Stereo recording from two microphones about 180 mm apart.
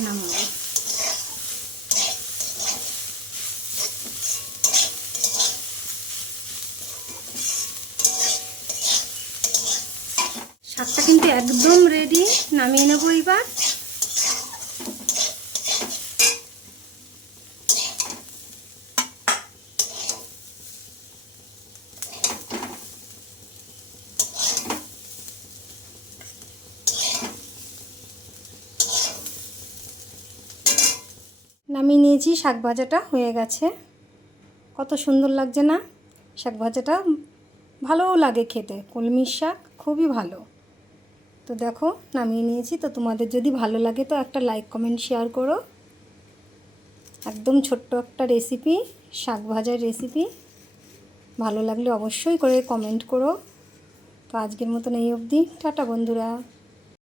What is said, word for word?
নামাবো। শাকটা কিন্তু একদম রেডি, নামিয়ে নেবো এবার। নামিয়ে নিয়েছি, শাক ভাজাটা হয়ে গেছে। কত সুন্দর লাগছে না? শাক ভাজাটা ভালোও লাগে খেতে, কলমির শাক খুবই ভালো। তো দেখো নামিয়ে নিয়েছি। তো তোমাদের যদি ভালো লাগে তো একটা লাইক কমেন্ট শেয়ার করো। একদম ছোট্ট একটা রেসিপি, শাক ভাজার রেসিপি। ভালো লাগলে অবশ্যই করে কমেন্ট করো। তো আজকের মতন এই অবধি, টাটা বন্ধুরা।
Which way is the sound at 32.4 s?
10° right (ahead or behind).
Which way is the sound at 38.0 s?
5° right (ahead or behind).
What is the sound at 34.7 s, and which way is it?
Speech, 5° right (ahead or behind).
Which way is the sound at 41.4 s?
5° right (ahead or behind).